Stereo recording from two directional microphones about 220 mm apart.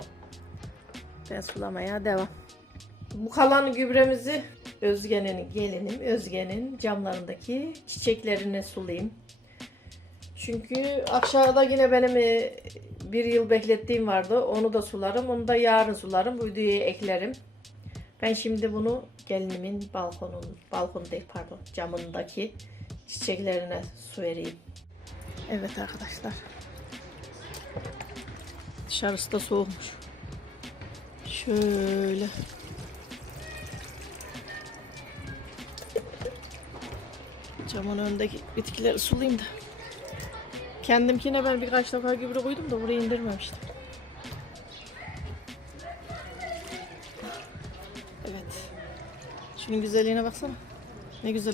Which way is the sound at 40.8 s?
30° left (ahead or behind).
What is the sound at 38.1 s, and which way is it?
Speech, 35° left (ahead or behind).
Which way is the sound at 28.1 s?
Centre (ahead or behind).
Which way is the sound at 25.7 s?
15° left (ahead or behind).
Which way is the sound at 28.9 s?
25° left (ahead or behind).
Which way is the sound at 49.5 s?
30° left (ahead or behind).